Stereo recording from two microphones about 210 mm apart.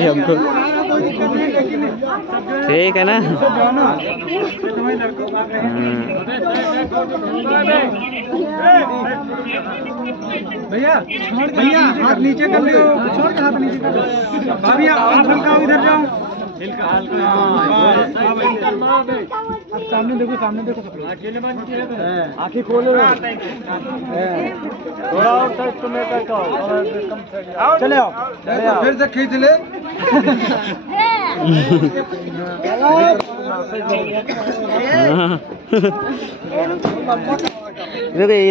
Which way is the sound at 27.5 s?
10° right (ahead or behind).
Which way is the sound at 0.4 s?
60° right (ahead or behind).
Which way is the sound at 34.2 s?
50° right (ahead or behind).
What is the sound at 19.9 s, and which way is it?
Speech, 50° right (ahead or behind).